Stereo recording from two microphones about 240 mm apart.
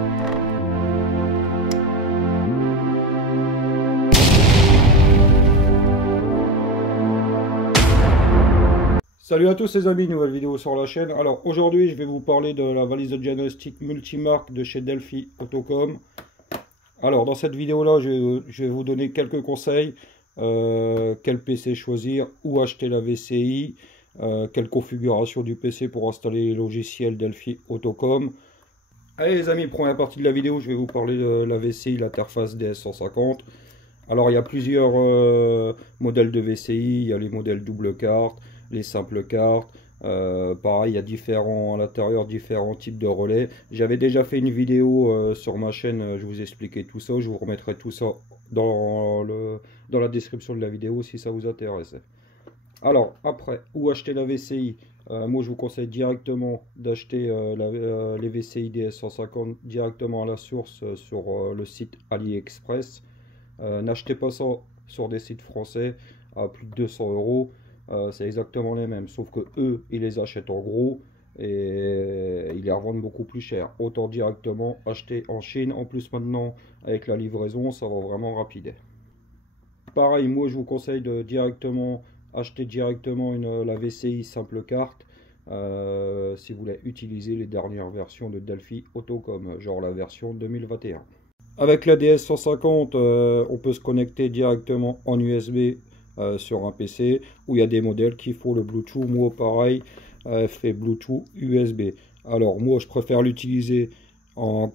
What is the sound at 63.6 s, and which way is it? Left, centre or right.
Speech, left.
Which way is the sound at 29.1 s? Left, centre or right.
Left.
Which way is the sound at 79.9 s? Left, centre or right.
Left.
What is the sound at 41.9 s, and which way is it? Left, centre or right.
Speech, left.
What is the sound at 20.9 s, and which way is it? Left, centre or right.
Speech, left.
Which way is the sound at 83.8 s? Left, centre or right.
Left.